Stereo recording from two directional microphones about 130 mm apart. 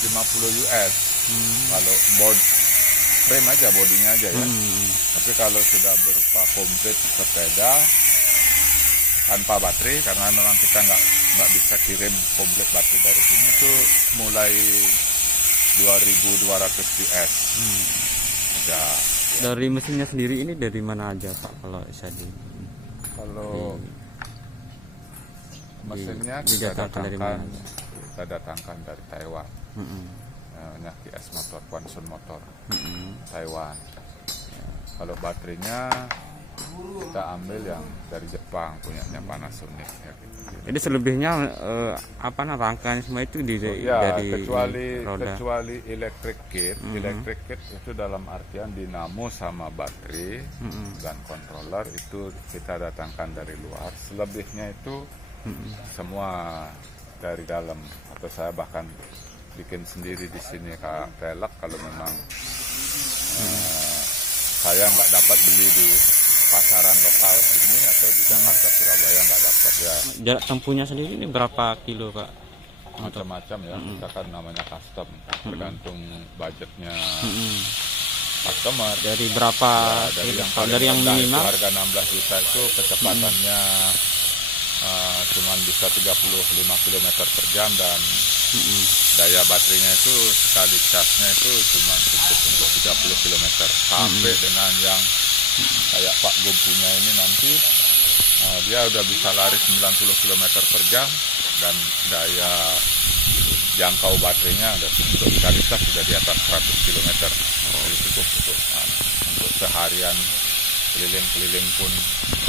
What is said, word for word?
lima puluh U S hmm. kalau board frame aja, bodinya aja ya. Hmm. Tapi kalau sudah berupa komplit sepeda tanpa baterai, karena memang kita nggak nggak bisa kirim komplit baterai dari sini, itu mulai dua ribu dua ratus U S. Hmm. Ada, ya. Dari mesinnya sendiri ini dari mana aja Pak kalau bisa di? Kalau di, mesinnya di, kita datangkan, kita datangkan dari Taiwan. Mm-hmm. Nah, G S Motor, Quansun Motor, mm-hmm. Taiwan. Ya, kalau baterainya kita ambil yang dari Jepang, punyanya Panasonic. Ya, gitu. Jadi selebihnya eh, apa nah rangkanya semua itu di, oh, ya, dari kecuali roda. Kecuali electric kit, mm-hmm. electric kit itu dalam artian dinamo sama baterai mm-hmm. dan controller itu kita datangkan dari luar. Selebihnya itu mm-hmm. semua dari dalam, atau saya bahkan bikin sendiri di sini Kak velg kalau memang mm-hmm. eh, saya nggak dapat beli di pasaran lokal ini atau di Jakarta, Surabaya nggak dapat ya. Jarak tempuhnya sendiri ini berapa kilo Pak? Macam-macam ya, mm-hmm. kita kan namanya custom, tergantung budgetnya mm-hmm. customer. Dari berapa? Ya, dari yang, dari yang minimal harga enam belas juta itu kecepatannya mm-hmm. uh, cuman bisa tiga puluh lima kilometer per jam, dan mm-hmm. daya baterainya itu sekali charge-nya itu cuma cukup untuk tiga puluh kilometer, sampai mm-hmm. dengan yang kayak Pak Gum punya ini nanti uh, dia udah bisa lari sembilan puluh kilometer per jam, dan daya jangkau baterainya udah untuk sekali charge sudah di atas seratus kilometer. Oh, cukup untuk uh, untuk seharian keliling-keliling pun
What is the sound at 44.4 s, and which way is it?
Speech, 10° left (ahead or behind).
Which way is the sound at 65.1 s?
25° right (ahead or behind).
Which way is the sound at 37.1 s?
Centre (ahead or behind).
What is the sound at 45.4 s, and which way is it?
Speech, 10° left (ahead or behind).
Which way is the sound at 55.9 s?
5° left (ahead or behind).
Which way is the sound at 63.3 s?
30° right (ahead or behind).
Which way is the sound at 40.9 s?
15° right (ahead or behind).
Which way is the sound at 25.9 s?
25° right (ahead or behind).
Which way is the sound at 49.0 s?
10° left (ahead or behind).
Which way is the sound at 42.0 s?
25° right (ahead or behind).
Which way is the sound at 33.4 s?
5° left (ahead or behind).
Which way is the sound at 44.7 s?
Centre (ahead or behind).